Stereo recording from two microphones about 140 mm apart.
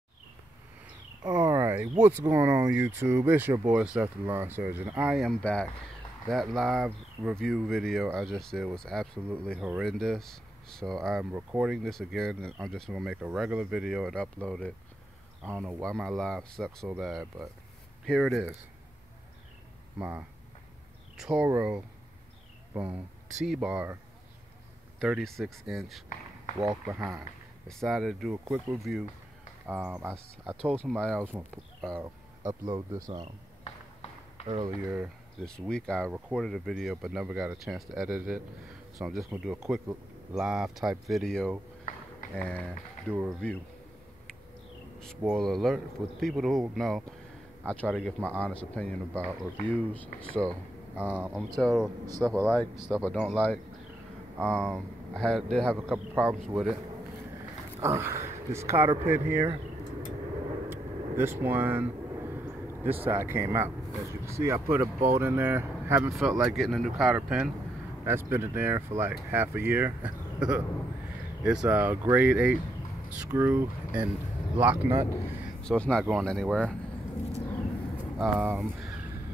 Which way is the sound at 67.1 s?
10° right (ahead or behind).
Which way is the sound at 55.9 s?
10° right (ahead or behind).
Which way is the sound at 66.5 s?
Centre (ahead or behind).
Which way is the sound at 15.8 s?
Centre (ahead or behind).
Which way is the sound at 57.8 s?
20° right (ahead or behind).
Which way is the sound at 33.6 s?
45° left (ahead or behind).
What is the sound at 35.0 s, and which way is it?
Speech, 5° left (ahead or behind).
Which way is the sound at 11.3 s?
10° right (ahead or behind).